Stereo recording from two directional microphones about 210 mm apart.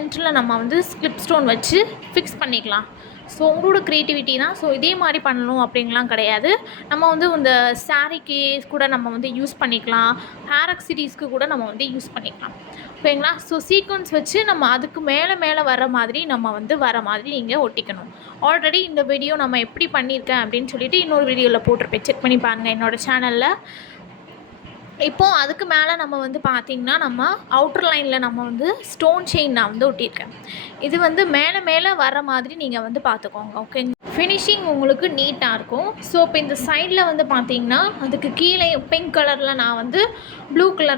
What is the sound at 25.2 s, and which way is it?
A woman's voice, 45° left (ahead or behind).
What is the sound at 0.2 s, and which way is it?
A woman's voice, 50° left (ahead or behind).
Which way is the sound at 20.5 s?
55° left (ahead or behind).